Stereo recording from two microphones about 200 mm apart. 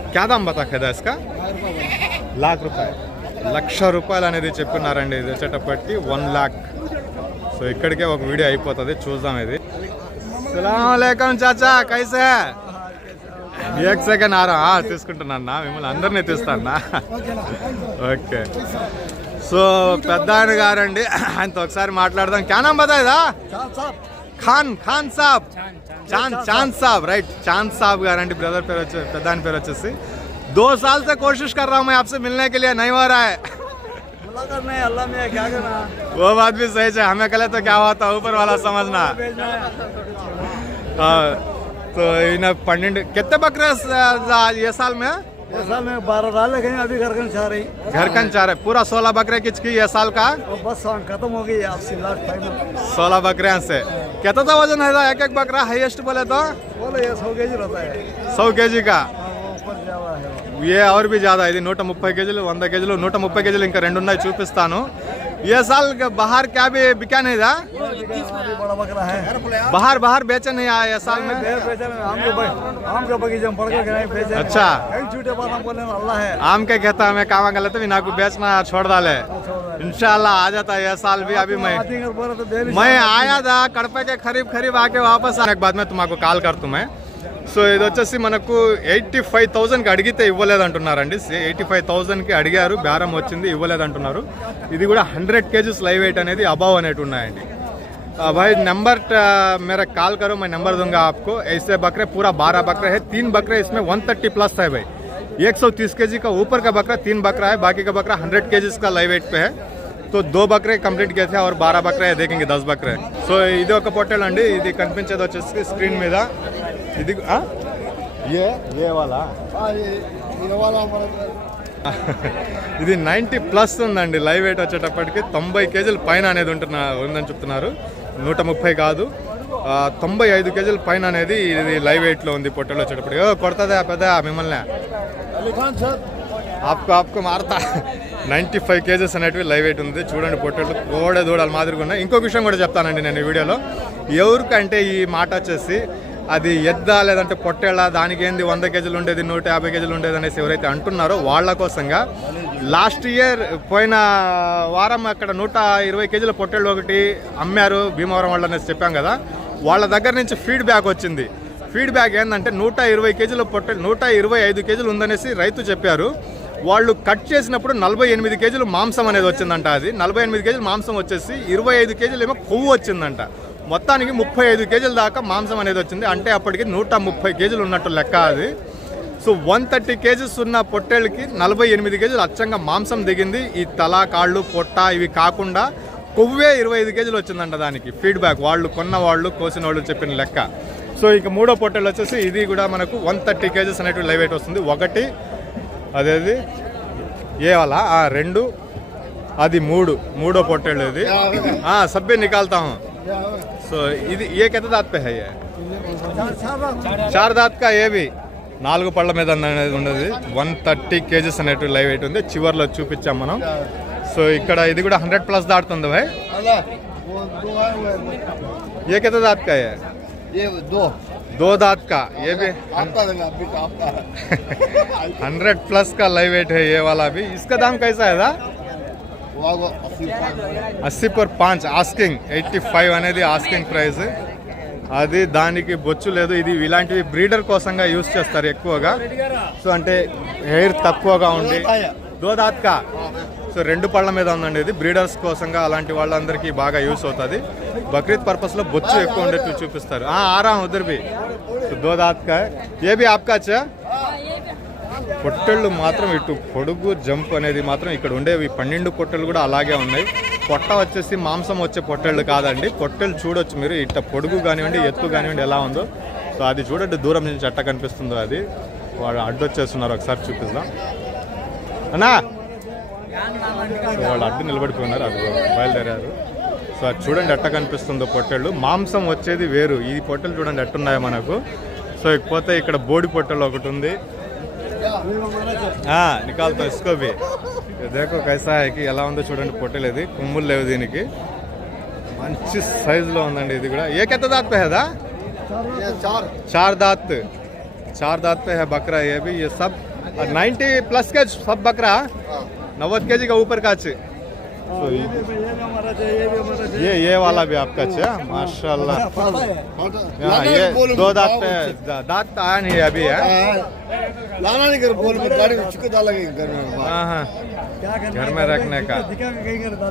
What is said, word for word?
क्या दाम बता కదా इसका लाख रुपए లక్ష రూపాయలు అనేది చెప్పినారండి ఇది వచ్చేటప్పటికి వన్ లాక్ సో ఇక్కడికే ఒక వీడియో అయిపోతుంది చూద్దాం ఇది సలాం అలైకుం చాచా కైసే एक సెకండ్ ఆరా తీసుకుంటున్నా మిమ్మల్ని అందరినీ తీస్తానా ఓకే సో పెద్ద ఆయన గారండి ఆయనతో ఒకసారి మాట్లాడదాం క్యా నామ్ బతాయిదా ఖాన్ ఖాన్ సాబ్ చాంద్ చాంద్ సాబ్ రైట్ చాంద్ సాబ్ గారండి బ్రదర్ పేరు వచ్చే పెద్ద ఆయన పేరు వచ్చేసి दो साल से कोशिश कर रहा हूँ मैं आपसे मिलने के लिए नहीं हो रहा है नहीं अल्लाह में क्या करना वो बात भी सही है हमें कले तो क्या होता ऊपर वाला समझना तो इन पन्नेंड कितने बकरे ये साल में ये साल में बारह डाल लगे अभी घर कन चाह रही घर कन चाह रहे पूरा सोलह बकरे किचकी ये साल का बस खत्म हो गई आपसे लास्ट फाइनल सोलह बकरे से कितना था वजन है एक एक बकरा हाईएस्ट बोले तो बोले ये सौ के जी रहता है सौ के जी का ये और भी ज़्यादा ఇది నూట ముప్పై కేజీలు వంద కేజీలు నూట ముప్పై కేజీలు ఇంకా రెండు ఉన్నాయి చూపిస్తాను ये साल बाहर क्या भी बिका नहीं था बड़ा बकरा है बाहर बाहर बेचे नहीं आया साल में आम के आम के बगीचे में पड़ के नहीं बेचे अच्छा झूठे बात हम बोले अल्लाह है आम के कहता मैं काम गलत भी ना को बेचना छोड़ डाले इंशाल्लाह आ जाता है ये साल भी अभी मैं मैं आया था कड़पे के खरीब खरीब आके वापस आने के बाद में तुम्हारे कॉल कर तुम्हें సో ఇది వచ్చేసి మనకు ఎయిటీ ఫైవ్ థౌజండ్కి అడిగితే ఇవ్వలేదంటున్నారండి ఎయిటీ ఫైవ్ థౌజండ్కి అడిగారు బేరం వచ్చింది ఇవ్వలేదంటున్నారు ఇది కూడా హండ్రెడ్ కేజీస్ లైవ్ వెయిట్ అనేది అబవ్ అనేవి ఉన్నాయండి भाई नंबर मेरा कॉल करो मैं नंबर दूंगा आपको ऐसे बकरे पूरा बारह बकरे है तीन बकरे इसमें वन थर्टी प्लस है भाई एक सौ तीस के जी का ऊपर का बकरा तीन बकरा है बाकी का बकरा हंड्रेड केजीस का लाइव वेट पे है तो दो बकरे कंप्लीट किए थे और बारह बकरे देखेंगे दस बकरे सो ఇది ఒక పొట్టేలు అండి ఇది కనిపించేది వచ్చేసి స్క్రీన్ మీద ఇది ये ये वाला ఇది నైంటీ ప్లస్ ఉందండి లైవ్ వెయిట్ వచ్చేటప్పటికి తొంభై కేజీల పైన అనేది ఉంటున్నా ఉందని చెప్తున్నారు నూట ముప్పై కాదు తొంభై ఐదు కేజీల పైన అనేది ఇది లైవ్ వెయిట్లో ఉంది పొట్టేలు వచ్చేటప్పటికి కొడతాదా పెద్ద మిమ్మల్ని आपको आपको मारता నైంటీ ఫైవ్ కేజెస్ అనేటివి లైవ్ వెయిట్ ఉంది చూడండి పొట్టేలు కోడే దూడల మాదిరిగా ఉన్నాయి ఇంకొక విషయం కూడా చెప్తానండి నేను ఈ వీడియోలో ఎవరికంటే ఈ మాట వచ్చేసి అది ఎద్దా లేదంటే పొట్టేళ్ళ దానికి ఏంది వంద కేజీలు ఉండేది నూట యాభై కేజీలు ఉండేది అనేసి ఎవరైతే అంటున్నారో వాళ్ళ కోసంగా లాస్ట్ ఇయర్ పోయిన వారం అక్కడ నూట ఇరవై కేజీల పొట్టేళ్ళు ఒకటి అమ్మారు భీమవరం వాళ్ళు అనేసి చెప్పాం కదా వాళ్ళ దగ్గర నుంచి ఫీడ్బ్యాక్ వచ్చింది ఫీడ్బ్యాక్ ఏంటంటే నూట ఇరవై కేజీల పొట్టేళ్ళు నూట ఇరవై ఐదు కేజీలు ఉందనేసి రైతు చెప్పారు వాళ్ళు కట్ చేసినప్పుడు నలభై ఎనిమిది కేజీలు మాంసం అనేది వచ్చిందంట అది నలభై ఎనిమిది కేజీలు మాంసం వచ్చేసి ఇరవై ఐదు కేజీలు ఏమో కొవ్వు వచ్చిందంట మొత్తానికి ముప్పై ఐదు కేజీల దాకా మాంసం అనేది వచ్చింది అంటే అప్పటికి నూట ముప్పై కేజీలు ఉన్నట్టు లెక్క అది సో వన్ థర్టీ కేజీస్ ఉన్న పొట్టేళ్ళకి నలభై ఎనిమిది కేజీలు అచ్చంగా మాంసం దిగింది. ఈ తల, కాళ్ళు, పొట్ట ఇవి కాకుండా కొవ్వే ఇరవై ఐదు కేజీలు వచ్చిందంట దానికి ఫీడ్బ్యాక్, వాళ్ళు కొన్న వాళ్ళు కోసిన వాళ్ళు చెప్పిన లెక్క. సో ఇక మూడో పొట్టేళ్ళు వచ్చేసి ఇది కూడా మనకు వన్ థర్టీ కేజీస్ అనేటువంటి లైవ్ వెయిట్ వస్తుంది. ఒకటి అదేది ఏ వాళ్ళ రెండు, అది మూడు, మూడో పొట్టేళ్ళు ఇది సబ్బే నికాల్తాము. సో ఇది ఏ కెత్త దాత్ పే హై చార్ దాత్ కా ఏ బి నాలుగు పళ్ళ మీద అనేది ఉండదు. వన్ థర్టీ కేజీస్ అనేటువంటి లైవ్ వెయిట్ ఉంది. చివర్లో చూపించాం మనం. సో ఇక్కడ ఇది కూడా హండ్రెడ్ ప్లస్ దాటుతుంది భాయ్. ఏ కెత్త దాత్ కా దో दांत का ये भी हंड्रेड प्लस का लाइव वेट है ये वाला भी. इसका दाम कैसा है? अस्सी पर पाँच आस्किंग एट्टी फाइव అనేది ఆస్కింగ్ ప్రైస్. అది దానికి బొచ్చు లేదు. ఇది ఇలాంటివి బ్రీడర్ కోసంగా యూజ్ చేస్తారు ఎక్కువగా. సో అంటే హెయిర్ తక్కువగా ఉండి దో దాంత్ కా సో రెండు పళ్ళ మీద ఉందండి. ఇది బ్రీడర్స్ కోసంగా అలాంటి వాళ్ళందరికీ బాగా యూస్ అవుతుంది. బక్రీద్ పర్పస్లో బొచ్చు ఎక్కువ ఉండేట్టు చూపిస్తారు. ఆరా ఉదర్ బి దో దాంత్ కా ఏ బి ఆప్కా అచ్చా. పొట్టెళ్ళు మాత్రం ఇటు పొడుగు జంప్ అనేది మాత్రం ఇక్కడ ఉండేవి పన్నెండు పొట్టెళ్ళు కూడా అలాగే ఉన్నాయి. పొట్ట వచ్చేసి మాంసం వచ్చే పొట్టెళ్ళు కాదండి. పొట్టెళ్ళు చూడొచ్చు మీరు, ఇట్ట పొడుగు కానివ్వండి ఎత్తు కానివ్వండి ఎలా ఉందో. సో అది చూడండి దూరం నుంచి ఎట్ట కనిపిస్తుందో. అది వాడు అడ్డొచ్చేస్తున్నారు, ఒకసారి చూపిస్తాం అన్నా. సో వాళ్ళు అడ్డు నిలబడిపోయినారు, అది బయలుదేరారు. సో అది చూడండి ఎట్ట కనిపిస్తుందో పొట్టెళ్ళు. మాంసం వచ్చేది వేరు. ఈ పొట్టెలు చూడండి ఎట్టున్నాయో మనకు. సో ఇకపోతే ఇక్కడ బోడి పొట్టెలు ఒకటి ఉంది. నికాల్తో ఇసుకోబి దేకో కైసా హైకి ఎలా ఉందో చూడండి. పొట్టెలు ఇది కొమ్ములు లేవు దీనికి, మంచి సైజులో ఉందండి. ఇది కూడా ఏ కెత్త దాత్ పే హేదా చార్ దాత్ చార్ దాత్ పే హై బక్రా. ఏ भी ये सब नाइन्टी प्लस के सब बकरा नब्बे केजी का ऊपर का अच्छे. तो ये ये वाला भी आपका अच्छा माशाल्लाह. ये दो दांत पे दांत आया नहीं अभी है. लाना नहीं कर बोल में गाड़ी में चिकन डालेंगे घर में. हाँ हाँ घर में रखने का.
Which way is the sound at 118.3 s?
15° left (ahead or behind).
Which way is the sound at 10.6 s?
10° right (ahead or behind).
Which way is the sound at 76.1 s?
Centre (ahead or behind).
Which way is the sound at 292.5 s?
5° left (ahead or behind).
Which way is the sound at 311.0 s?
Centre (ahead or behind).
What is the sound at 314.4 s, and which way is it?
A man's voice, 40° right (ahead or behind).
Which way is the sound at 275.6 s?
5° left (ahead or behind).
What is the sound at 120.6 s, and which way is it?
A man's voice, 40° right (ahead or behind).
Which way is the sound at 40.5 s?
5° left (ahead or behind).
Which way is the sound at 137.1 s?
Centre (ahead or behind).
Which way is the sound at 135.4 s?
25° right (ahead or behind).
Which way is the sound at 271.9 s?
5° left (ahead or behind).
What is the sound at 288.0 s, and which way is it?
Speech, 15° left (ahead or behind).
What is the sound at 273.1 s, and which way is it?
A man's voice, 50° left (ahead or behind).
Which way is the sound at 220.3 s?
50° left (ahead or behind).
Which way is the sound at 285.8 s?
Centre (ahead or behind).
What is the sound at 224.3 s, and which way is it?
A man's voice, 5° left (ahead or behind).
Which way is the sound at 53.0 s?
Centre (ahead or behind).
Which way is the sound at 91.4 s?
Centre (ahead or behind).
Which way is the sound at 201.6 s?
Centre (ahead or behind).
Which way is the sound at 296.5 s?
5° left (ahead or behind).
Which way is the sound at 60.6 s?
5° right (ahead or behind).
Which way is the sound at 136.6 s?
5° left (ahead or behind).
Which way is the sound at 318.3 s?
10° left (ahead or behind).